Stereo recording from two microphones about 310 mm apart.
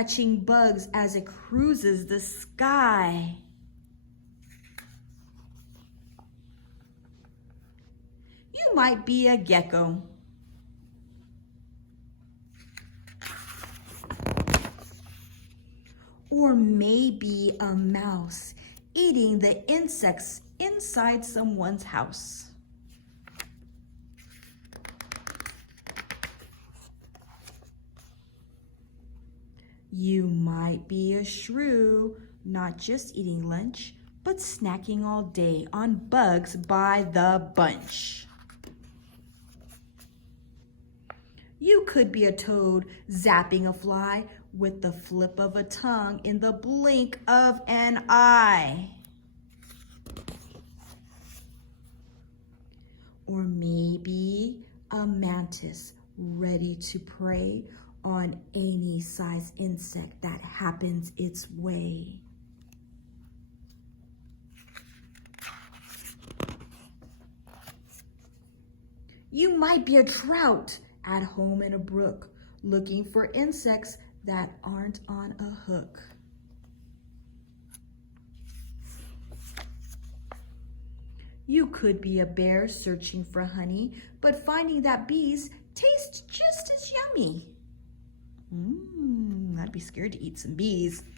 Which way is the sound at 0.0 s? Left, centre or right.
Centre.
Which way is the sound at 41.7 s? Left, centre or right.
Centre.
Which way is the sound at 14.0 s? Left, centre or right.
Right.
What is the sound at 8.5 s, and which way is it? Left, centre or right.
Speech, centre.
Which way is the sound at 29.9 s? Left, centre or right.
Centre.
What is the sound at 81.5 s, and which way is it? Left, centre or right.
A woman's voice, centre.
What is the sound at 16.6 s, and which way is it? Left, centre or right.
Speech, centre.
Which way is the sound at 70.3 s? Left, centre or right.
Centre.